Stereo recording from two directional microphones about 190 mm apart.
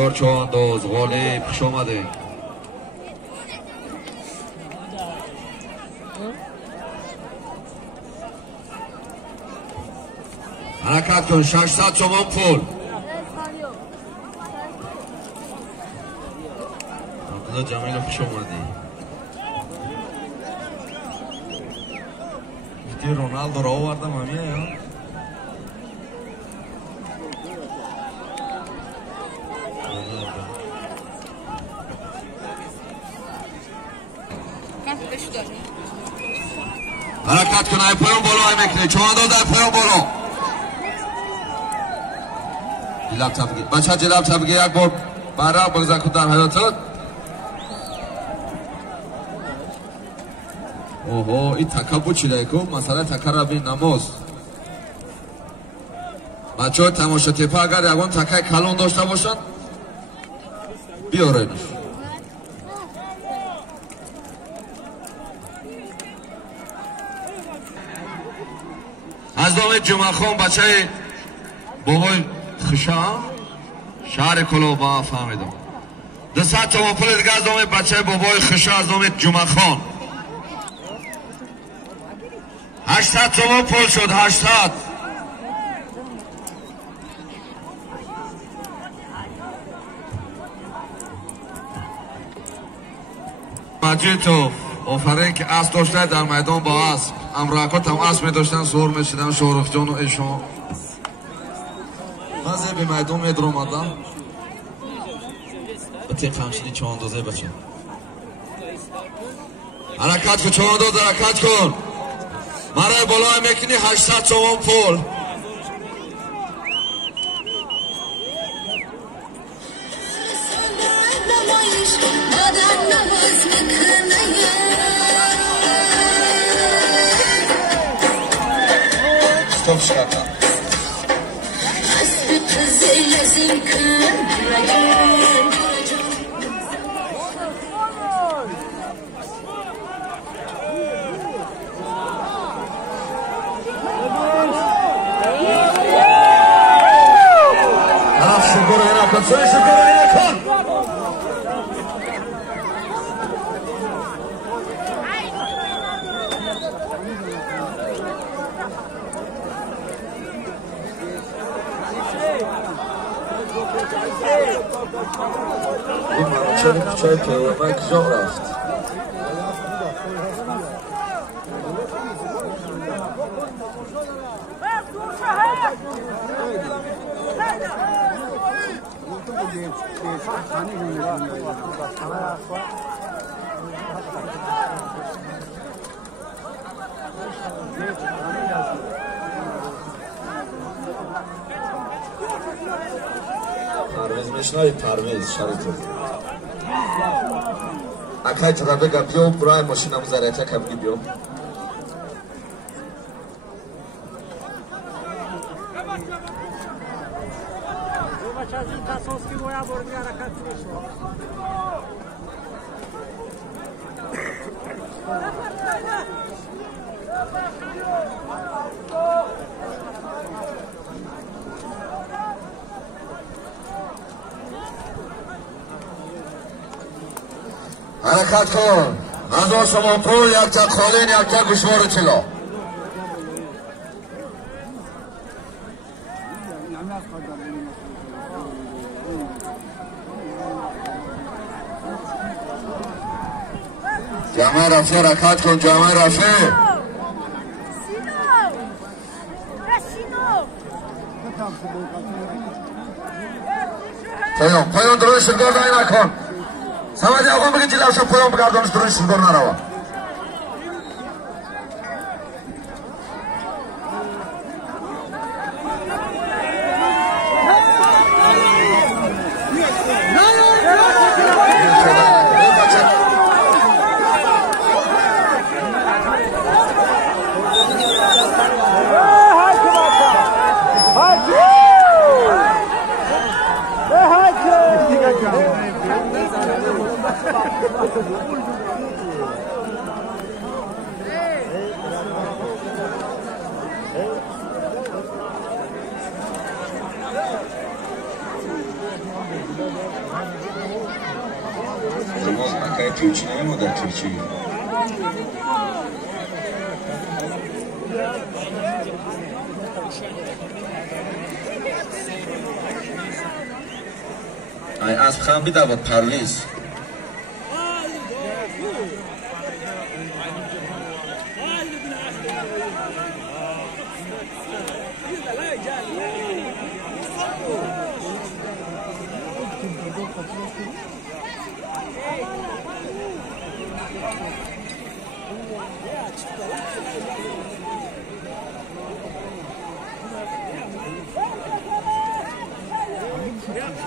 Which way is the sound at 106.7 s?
35° right (ahead or behind).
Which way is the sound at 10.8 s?
35° right (ahead or behind).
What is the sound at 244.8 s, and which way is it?
A man's voice, 45° left (ahead or behind).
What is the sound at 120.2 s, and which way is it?
Music, 40° left (ahead or behind).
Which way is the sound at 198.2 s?
20° left (ahead or behind).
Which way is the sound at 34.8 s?
55° left (ahead or behind).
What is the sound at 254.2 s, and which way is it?
A man's voice, centre (ahead or behind).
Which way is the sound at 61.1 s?
5° left (ahead or behind).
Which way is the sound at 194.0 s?
35° right (ahead or behind).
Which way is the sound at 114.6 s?
40° right (ahead or behind).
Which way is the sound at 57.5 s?
10° left (ahead or behind).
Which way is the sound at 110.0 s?
35° right (ahead or behind).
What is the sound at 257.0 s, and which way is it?
A man's voice, 10° right (ahead or behind).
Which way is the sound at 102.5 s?
20° right (ahead or behind).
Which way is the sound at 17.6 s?
35° right (ahead or behind).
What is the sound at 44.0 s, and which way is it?
A man's voice, 30° left (ahead or behind).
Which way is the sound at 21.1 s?
55° left (ahead or behind).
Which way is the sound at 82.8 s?
10° left (ahead or behind).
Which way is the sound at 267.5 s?
60° left (ahead or behind).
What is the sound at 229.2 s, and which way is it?
A man's voice, 10° left (ahead or behind).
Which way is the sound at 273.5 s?
65° left (ahead or behind).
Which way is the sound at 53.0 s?
35° left (ahead or behind).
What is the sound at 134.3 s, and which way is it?
Music, 40° left (ahead or behind).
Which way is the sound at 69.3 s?
15° left (ahead or behind).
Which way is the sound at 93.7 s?
10° left (ahead or behind).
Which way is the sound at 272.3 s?
60° left (ahead or behind).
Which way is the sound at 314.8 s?
70° left (ahead or behind).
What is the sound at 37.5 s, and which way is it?
Speech, 30° right (ahead or behind).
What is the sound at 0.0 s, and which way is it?
A man's voice, 35° right (ahead or behind).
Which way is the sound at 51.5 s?
35° left (ahead or behind).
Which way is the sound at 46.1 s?
35° left (ahead or behind).